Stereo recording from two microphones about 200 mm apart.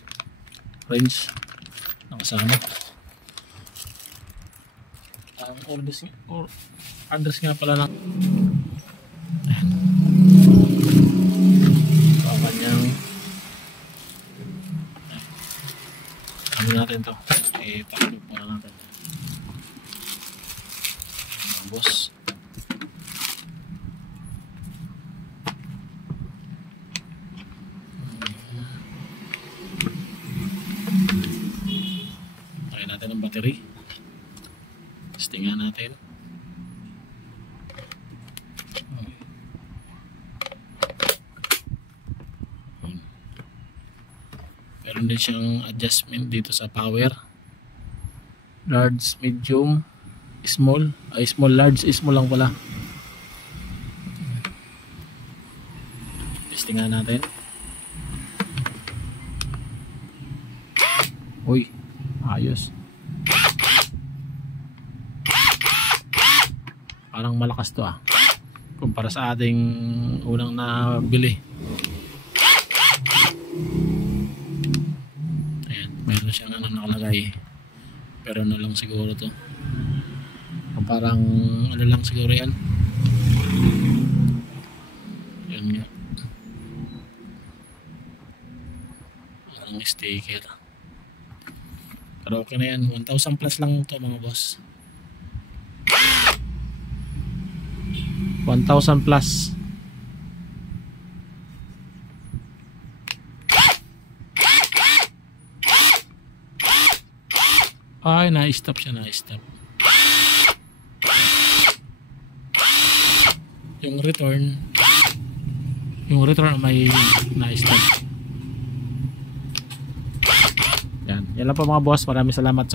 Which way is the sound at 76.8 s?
10° right (ahead or behind).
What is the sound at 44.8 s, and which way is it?
Speech, 35° left (ahead or behind).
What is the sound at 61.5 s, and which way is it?
Speech, 15° left (ahead or behind).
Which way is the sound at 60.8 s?
20° left (ahead or behind).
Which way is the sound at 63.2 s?
20° left (ahead or behind).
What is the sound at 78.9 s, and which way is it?
Speech, 50° left (ahead or behind).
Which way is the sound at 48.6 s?
20° left (ahead or behind).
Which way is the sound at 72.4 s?
20° left (ahead or behind).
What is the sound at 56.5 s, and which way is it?
Speech, 25° left (ahead or behind).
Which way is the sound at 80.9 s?
20° left (ahead or behind).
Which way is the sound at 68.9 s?
5° left (ahead or behind).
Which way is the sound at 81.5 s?
45° left (ahead or behind).